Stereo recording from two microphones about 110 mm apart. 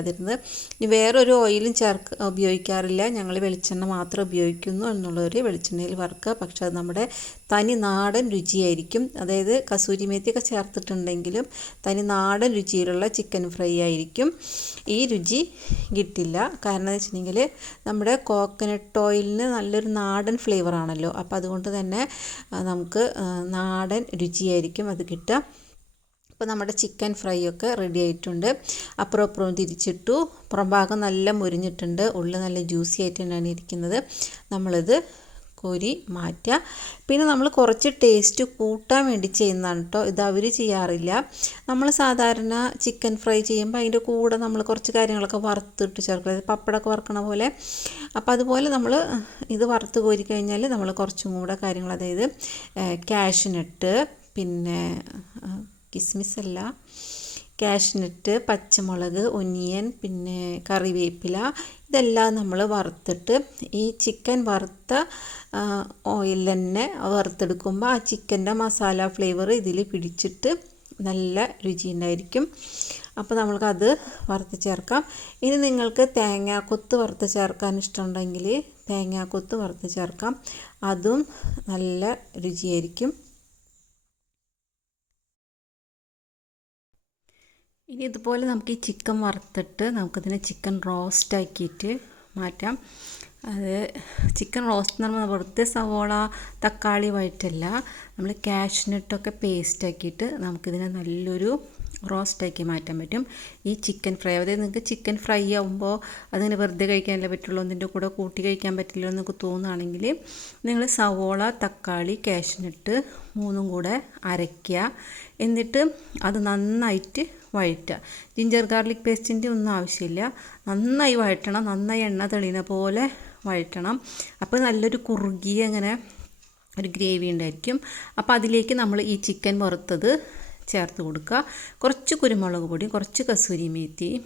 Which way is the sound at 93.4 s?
15° left (ahead or behind).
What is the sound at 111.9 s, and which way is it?
A woman's voice, 20° left (ahead or behind).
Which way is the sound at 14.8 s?
10° left (ahead or behind).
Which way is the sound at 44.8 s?
15° left (ahead or behind).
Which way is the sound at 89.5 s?
30° left (ahead or behind).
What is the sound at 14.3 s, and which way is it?
Speech, 5° right (ahead or behind).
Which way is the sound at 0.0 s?
5° left (ahead or behind).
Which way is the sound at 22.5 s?
5° left (ahead or behind).